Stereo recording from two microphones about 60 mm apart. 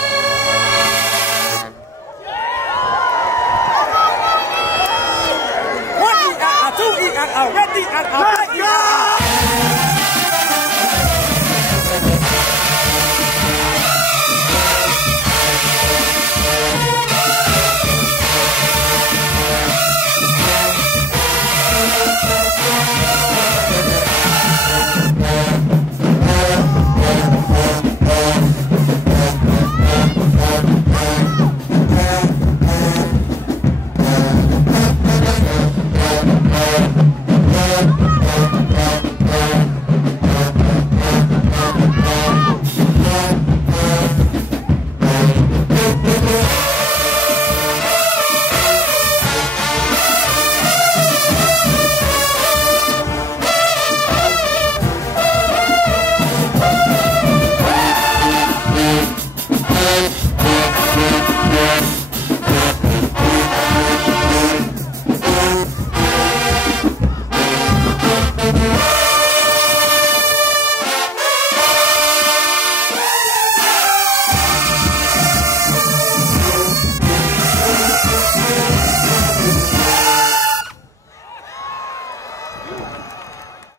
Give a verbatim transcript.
Ready and let's go!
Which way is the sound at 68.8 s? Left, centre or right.
Right.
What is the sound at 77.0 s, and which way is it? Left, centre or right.
Music, right.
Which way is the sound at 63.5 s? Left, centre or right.
Centre.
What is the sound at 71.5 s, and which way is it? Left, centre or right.
Music, centre.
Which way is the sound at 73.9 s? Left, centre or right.
Right.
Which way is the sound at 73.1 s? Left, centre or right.
Right.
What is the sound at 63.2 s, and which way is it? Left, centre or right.
Music, centre.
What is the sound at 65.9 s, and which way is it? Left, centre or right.
Music, right.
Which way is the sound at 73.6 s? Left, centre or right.
Right.